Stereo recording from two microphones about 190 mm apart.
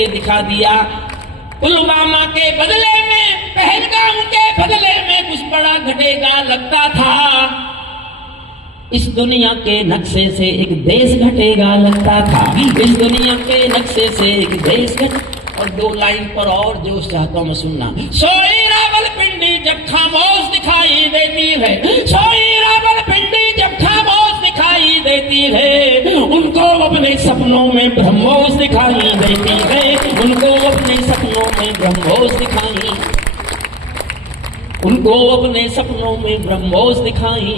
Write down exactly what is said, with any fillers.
दिखा दिया। पुलवामा के बदले में, पहलगाम के बदले में कुछ बड़ा घटेगा लगता था, इस दुनिया के नक्शे से एक देश घटेगा लगता था, इस दुनिया के नक्शे से एक देश घट। और दो लाइन पर और जोश चाहता हूं मैं सुनना। सोई रावलपिंडी जब खामोश दिखाई देती है, सोई रावलपिंडी जब खामोश दिखाई देती है, उनको अपने सपनों में ब्रह्मोस दिखाई देती है, उनको अपने सपनों में ब्रह्मोस दिखाई, उनको अपने सपनों में ब्रह्मोस दिखाई।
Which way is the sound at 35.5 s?
35° right (ahead or behind).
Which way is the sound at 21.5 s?
30° right (ahead or behind).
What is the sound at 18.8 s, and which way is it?
Music, 35° right (ahead or behind).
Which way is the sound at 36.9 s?
35° right (ahead or behind).